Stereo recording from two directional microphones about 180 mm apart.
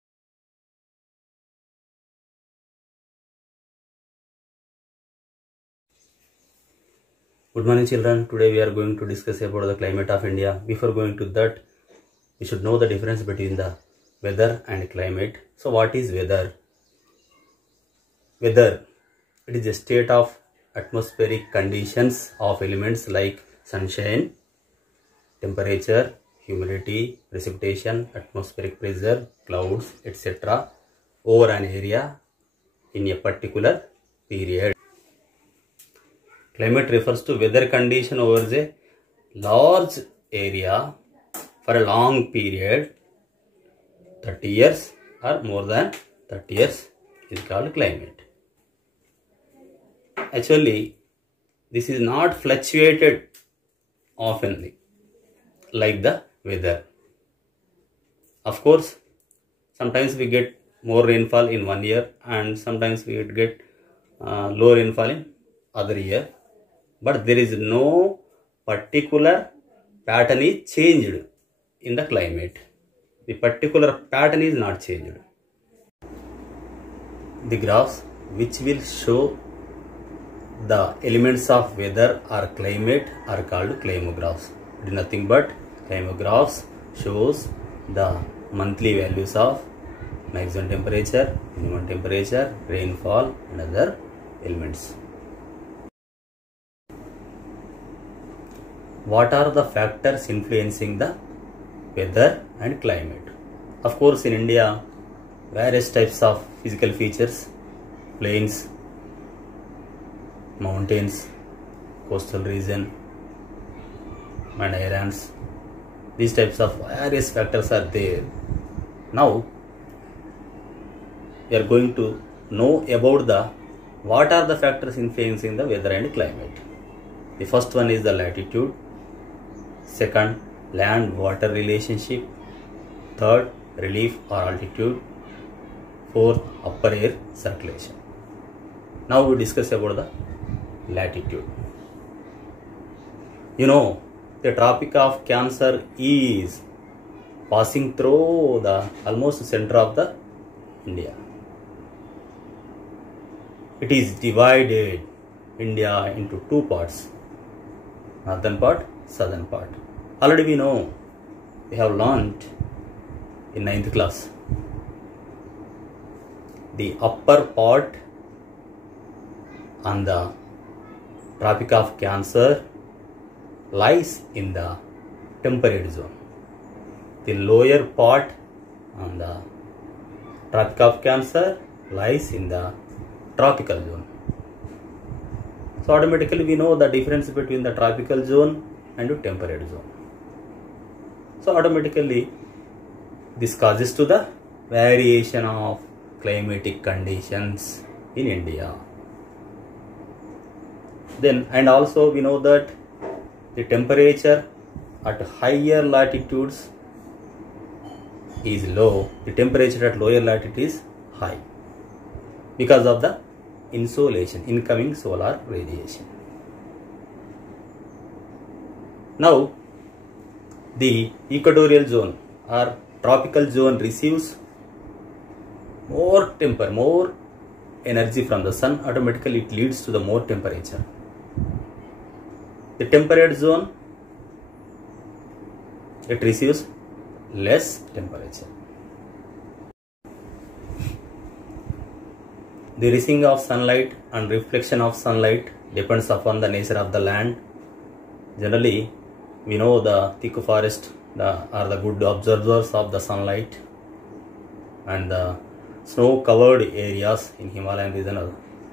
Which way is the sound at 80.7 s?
20° right (ahead or behind).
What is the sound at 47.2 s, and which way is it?
Speech, 20° right (ahead or behind).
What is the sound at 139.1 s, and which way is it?
Speech, 20° right (ahead or behind).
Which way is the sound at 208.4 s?
20° right (ahead or behind).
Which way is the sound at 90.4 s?
20° right (ahead or behind).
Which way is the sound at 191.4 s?
15° right (ahead or behind).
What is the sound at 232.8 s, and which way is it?
Speech, 15° right (ahead or behind).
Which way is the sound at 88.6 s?
20° right (ahead or behind).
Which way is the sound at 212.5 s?
20° right (ahead or behind).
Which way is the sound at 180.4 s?
15° right (ahead or behind).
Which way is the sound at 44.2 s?
20° right (ahead or behind).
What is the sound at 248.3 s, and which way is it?
Speech, 15° right (ahead or behind).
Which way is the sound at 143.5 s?
20° right (ahead or behind).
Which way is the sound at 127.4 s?
20° right (ahead or behind).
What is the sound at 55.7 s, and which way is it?
Speech, 20° right (ahead or behind).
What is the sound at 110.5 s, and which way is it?
Speech, 20° right (ahead or behind).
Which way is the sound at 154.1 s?
20° right (ahead or behind).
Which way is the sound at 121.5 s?
20° right (ahead or behind).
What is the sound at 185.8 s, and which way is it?
Speech, 15° right (ahead or behind).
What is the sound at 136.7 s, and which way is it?
Speech, 20° right (ahead or behind).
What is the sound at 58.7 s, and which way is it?
A man's voice, 20° right (ahead or behind).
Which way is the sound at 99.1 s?
15° right (ahead or behind).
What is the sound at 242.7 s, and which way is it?
Speech, 15° right (ahead or behind).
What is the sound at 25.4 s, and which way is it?
Speech, 10° right (ahead or behind).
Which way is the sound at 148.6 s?
20° right (ahead or behind).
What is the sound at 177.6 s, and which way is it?
Speech, 20° right (ahead or behind).